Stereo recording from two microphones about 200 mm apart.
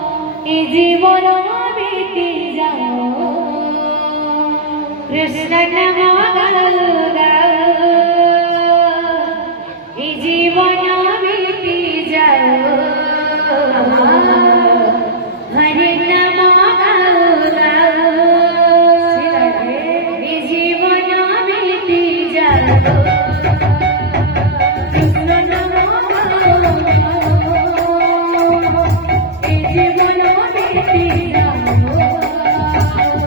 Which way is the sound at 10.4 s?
35° right (ahead or behind).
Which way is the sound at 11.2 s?
50° right (ahead or behind).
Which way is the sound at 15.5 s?
55° right (ahead or behind).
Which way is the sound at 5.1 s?
35° right (ahead or behind).